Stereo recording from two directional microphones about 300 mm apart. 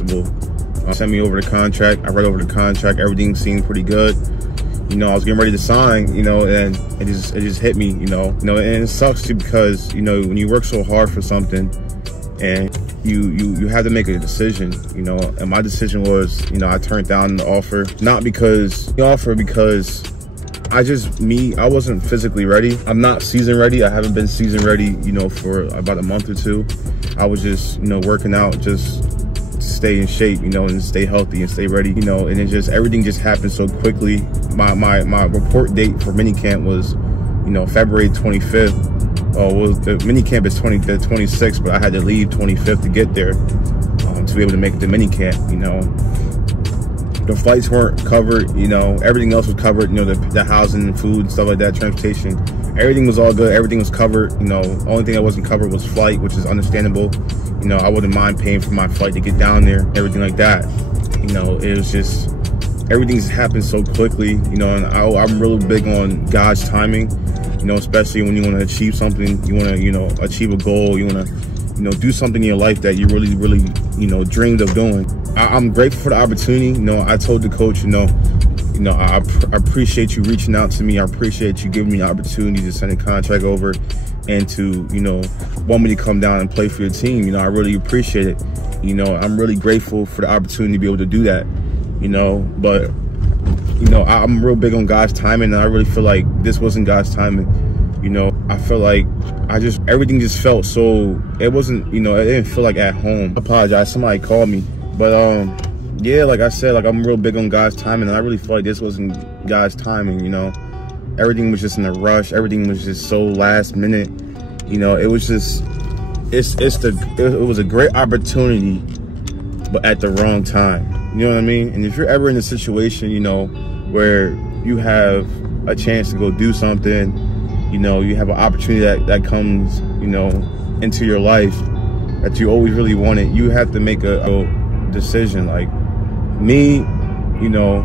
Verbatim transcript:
will uh, send me over the contract. I read over the contract. Everything seemed pretty good. You know, I was getting ready to sign, you know, and it just, it just hit me, you know. You know, and it sucks too because, you know, when you work so hard for something and you, you, you have to make a decision, you know, and my decision was, you know, I turned down the offer, not because the offer, because I just, me, I wasn't physically ready. I'm not season ready. I haven't been season ready, you know, for about a month or two. I was just, you know, working out, just stay in shape, you know, and stay healthy and stay ready, you know, and it just, everything just happened so quickly. My, my, my report date for minicamp was, you know, February twenty-fifth. Oh, well, the minicamp is twenty-fifth, twenty-sixth, but I had to leave twenty-fifth to get there um, to be able to make it to minicamp, you know. The flights weren't covered, you know, everything else was covered, you know, the, the housing, food, stuff like that, transportation, everything was all good, everything was covered, you know. Only thing that wasn't covered was flight, which is understandable. You know, I wouldn't mind paying for my flight to get down there, everything like that. You know, it was just, everything's happened so quickly, you know, and I, I'm really big on God's timing, you know, especially when you want to achieve something, you want to, you know, achieve a goal, you want to, you know, do something in your life that you really, really, you know, dreamed of doing. I, I'm grateful for the opportunity. You know, I told the coach, you know, you know, I, I appreciate you reaching out to me. I appreciate you giving me the opportunity to send a contract over and to, you know, want me to come down and play for your team. You know, I really appreciate it. You know, I'm really grateful for the opportunity to be able to do that, you know, but, you know, I, I'm real big on God's timing, and I really feel like this wasn't God's timing. You know, I feel like I just, everything just felt so, it wasn't, you know, it didn't feel like at home. I apologize, somebody called me. But, um, yeah, like I said, like I'm real big on God's timing, and I really feel like this wasn't God's timing, you know. Everything was just in a rush. Everything was just so last minute. You know, it was just, it's, it's the, it, it was a great opportunity, but at the wrong time. You know what I mean? And if you're ever in a situation, you know, where you have a chance to go do something, you know, you have an opportunity that, that comes, you know, into your life that you always really wanted, you have to make a, a decision. Like me, you know,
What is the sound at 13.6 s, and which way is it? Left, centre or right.
Speech, right.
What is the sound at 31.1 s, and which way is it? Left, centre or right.
Speech, right.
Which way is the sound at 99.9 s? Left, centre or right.
Right.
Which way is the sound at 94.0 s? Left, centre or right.
Right.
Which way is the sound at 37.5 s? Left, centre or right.
Right.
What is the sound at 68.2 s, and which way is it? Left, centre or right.
Speech, right.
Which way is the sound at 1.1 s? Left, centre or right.
Right.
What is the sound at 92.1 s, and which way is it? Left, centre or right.
Speech, right.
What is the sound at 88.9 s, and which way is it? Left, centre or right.
Speech, right.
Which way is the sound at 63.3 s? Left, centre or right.
Right.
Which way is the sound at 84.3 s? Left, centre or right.
Centre.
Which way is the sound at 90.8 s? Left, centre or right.
Right.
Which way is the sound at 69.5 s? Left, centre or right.
Right.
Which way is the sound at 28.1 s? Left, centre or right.
Right.